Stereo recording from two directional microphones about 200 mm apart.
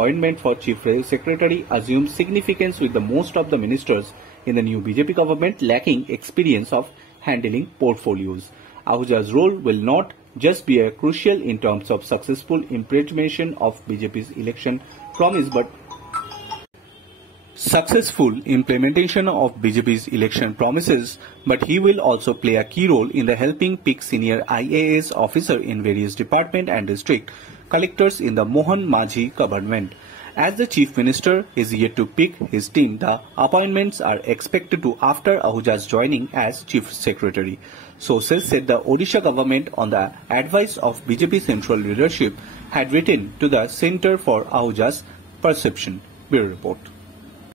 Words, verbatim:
appointment for Chief Secretary assumes significance with the most of the ministers in the new B J P government lacking experience of handling portfolios. Ahuja's role will not just be a crucial in terms of successful implementation of B J P's election promise, but successful implementation of B J P's election promises, but he will also play a key role in the helping pick senior I A S officer in various department and district collectors in the Mohan Majhi government. As the Chief Minister is yet to pick his team, the appointments are expected to after Ahuja's joining as Chief Secretary. Sources said the Odisha government, on the advice of B J P central leadership, had written to the Centre for Ahuja's perception. Bureau Report.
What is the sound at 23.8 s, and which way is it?
Speech, 40° right (ahead or behind).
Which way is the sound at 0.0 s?
45° right (ahead or behind).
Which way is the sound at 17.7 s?
40° right (ahead or behind).